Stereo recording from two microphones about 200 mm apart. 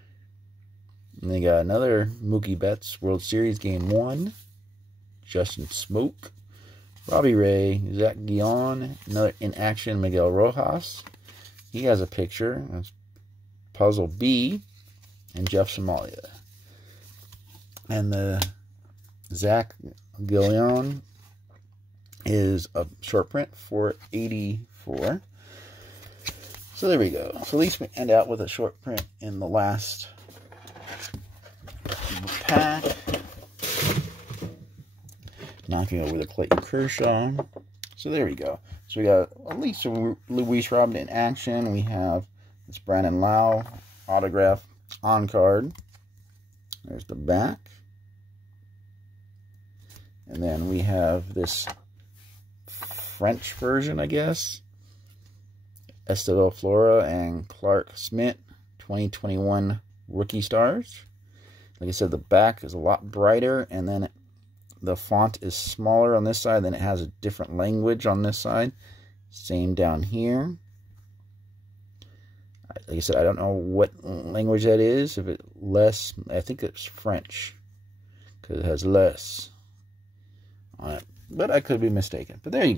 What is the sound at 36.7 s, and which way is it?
Speech, 60° right (ahead or behind).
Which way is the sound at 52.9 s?
15° right (ahead or behind).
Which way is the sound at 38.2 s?
5° right (ahead or behind).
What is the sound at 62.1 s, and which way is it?
Speech, 15° right (ahead or behind).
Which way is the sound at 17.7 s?
15° right (ahead or behind).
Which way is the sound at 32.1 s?
40° left (ahead or behind).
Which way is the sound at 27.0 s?
15° right (ahead or behind).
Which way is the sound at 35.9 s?
45° right (ahead or behind).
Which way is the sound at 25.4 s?
15° right (ahead or behind).